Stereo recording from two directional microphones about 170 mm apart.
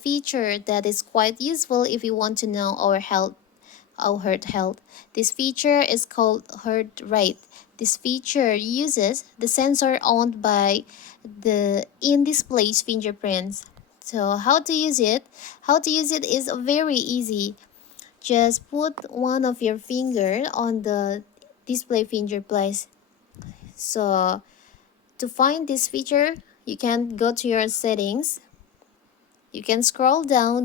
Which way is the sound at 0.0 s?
55° left (ahead or behind).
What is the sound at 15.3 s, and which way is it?
A woman's voice, 50° left (ahead or behind).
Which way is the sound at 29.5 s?
50° left (ahead or behind).